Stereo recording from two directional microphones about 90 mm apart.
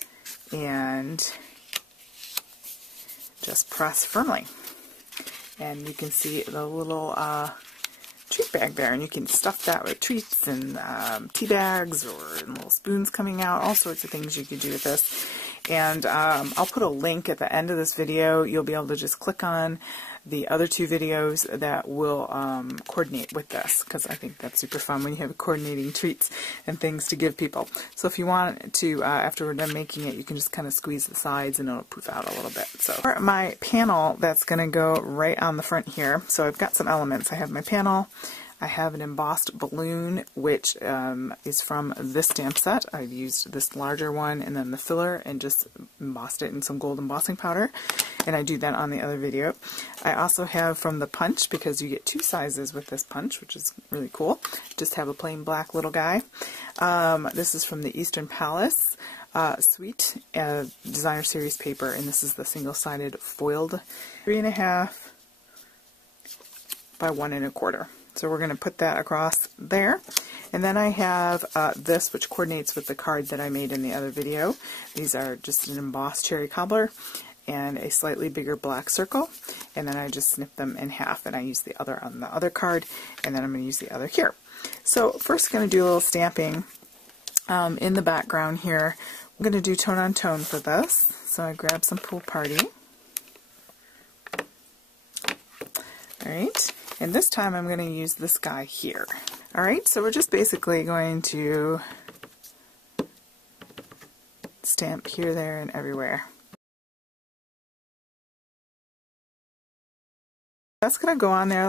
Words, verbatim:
and just press firmly. And you can see the little uh, treat bag there, and you can stuff that with treats and um, tea bags or little spoons coming out, all sorts of things you could do with this. And um, I'll put a link at the end of this video. You'll be able to just click on the other two videos that will um, coordinate with this, because I think that's super fun when you have coordinating treats and things to give people. So if you want to, uh, after we're done making it, you can just kind of squeeze the sides and it'll poof out a little bit. So for my panel, that's going to go right on the front here. So I've got some elements. I have my panel. I have an embossed balloon, which um, is from this stamp set. I've used this larger one and then the filler and just embossed it in some gold embossing powder. And I do that on the other video. I also have from the punch, because you get two sizes with this punch, which is really cool. Just have a plain black little guy. Um, this is from the Eastern Palace uh, Suite uh, Designer Series paper, and this is the single-sided foiled three and a half by one and a quarter. So we're going to put that across there. And then I have uh, this, which coordinates with the card that I made in the other video. These are just an embossed cherry cobbler and a slightly bigger black circle. And then I just snip them in half, and I use the other on the other card, and then I'm going to use the other here. So first going to do a little stamping um, in the background here. I'm going to do tone on tone for this. So I grab some Pool Party. Alright. And this time I'm going to use this guy here. Alright, so we're just basically going to stamp here, there, and everywhere. That's going to go on there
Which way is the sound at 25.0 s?
35° left (ahead or behind).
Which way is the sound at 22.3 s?
25° left (ahead or behind).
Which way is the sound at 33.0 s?
35° left (ahead or behind).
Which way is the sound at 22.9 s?
40° left (ahead or behind).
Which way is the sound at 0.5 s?
30° left (ahead or behind).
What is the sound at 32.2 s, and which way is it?
Speech, centre (ahead or behind).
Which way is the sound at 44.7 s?
35° left (ahead or behind).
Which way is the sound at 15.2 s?
30° left (ahead or behind).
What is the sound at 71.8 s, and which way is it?
Speech, 30° left (ahead or behind).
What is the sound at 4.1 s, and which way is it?
Speech, 45° left (ahead or behind).